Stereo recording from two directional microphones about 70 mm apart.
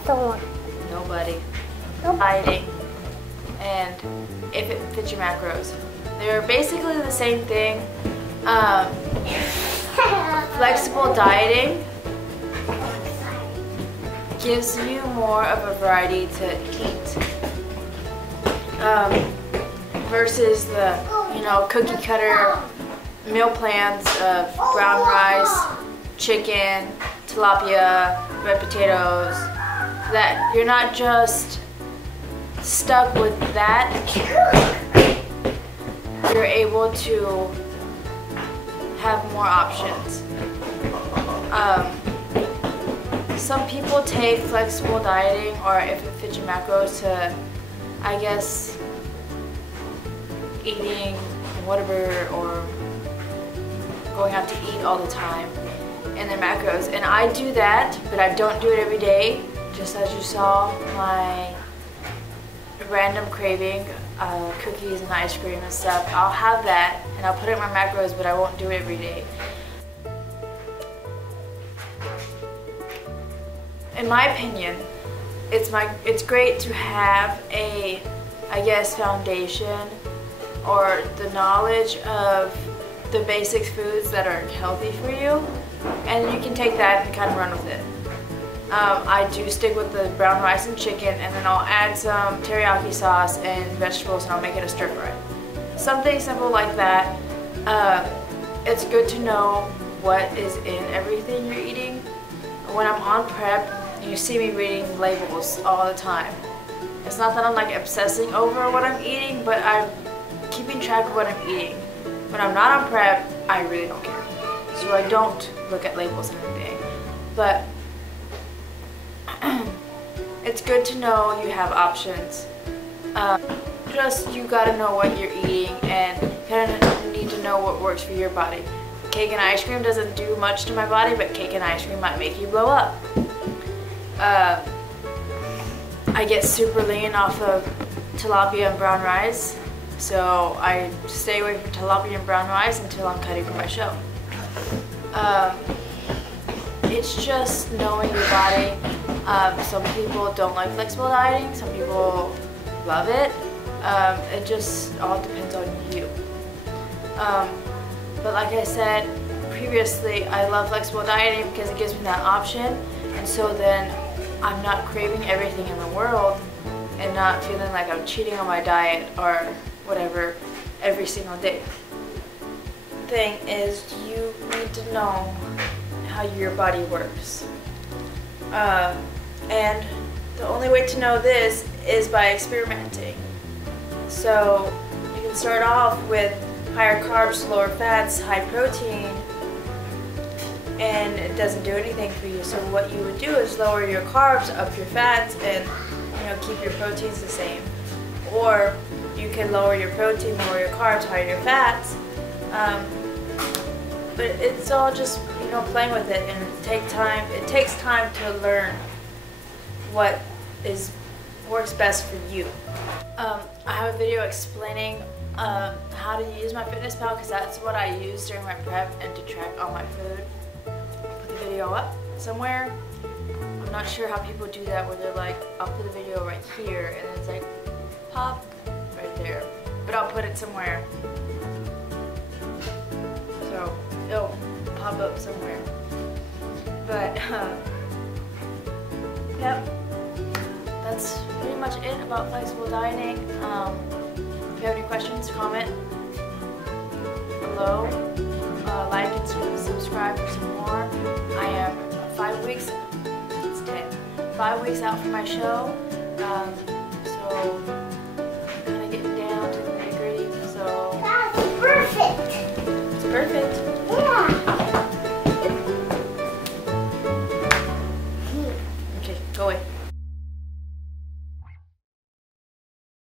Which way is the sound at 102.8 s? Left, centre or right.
Centre.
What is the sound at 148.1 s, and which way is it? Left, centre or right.
Speech, left.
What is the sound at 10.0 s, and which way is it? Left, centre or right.
A child's voice, centre.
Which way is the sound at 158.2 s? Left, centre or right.
Centre.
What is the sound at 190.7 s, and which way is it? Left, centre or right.
Speech, centre.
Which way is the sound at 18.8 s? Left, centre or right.
Centre.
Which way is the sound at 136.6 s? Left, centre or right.
Centre.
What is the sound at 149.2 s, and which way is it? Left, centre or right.
A woman's voice, centre.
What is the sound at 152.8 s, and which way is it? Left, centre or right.
A woman's voice, centre.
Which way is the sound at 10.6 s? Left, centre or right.
Centre.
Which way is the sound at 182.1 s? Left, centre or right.
Centre.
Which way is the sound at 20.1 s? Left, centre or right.
Centre.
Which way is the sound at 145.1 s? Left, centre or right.
Centre.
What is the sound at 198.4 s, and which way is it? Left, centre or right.
Speech, centre.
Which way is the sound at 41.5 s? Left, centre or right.
Centre.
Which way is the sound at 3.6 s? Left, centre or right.
Centre.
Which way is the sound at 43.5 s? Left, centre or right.
Centre.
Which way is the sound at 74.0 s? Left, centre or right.
Centre.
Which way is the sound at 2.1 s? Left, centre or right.
Centre.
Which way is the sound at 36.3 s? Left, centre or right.
Centre.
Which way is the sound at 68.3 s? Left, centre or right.
Centre.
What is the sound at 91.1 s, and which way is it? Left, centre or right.
A woman's voice, centre.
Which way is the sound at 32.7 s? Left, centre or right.
Centre.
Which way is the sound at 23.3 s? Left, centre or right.
Centre.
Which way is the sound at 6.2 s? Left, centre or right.
Centre.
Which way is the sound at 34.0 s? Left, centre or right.
Left.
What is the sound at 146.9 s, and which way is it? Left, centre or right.
A woman's voice, centre.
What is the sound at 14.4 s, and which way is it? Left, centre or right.
A woman's voice, centre.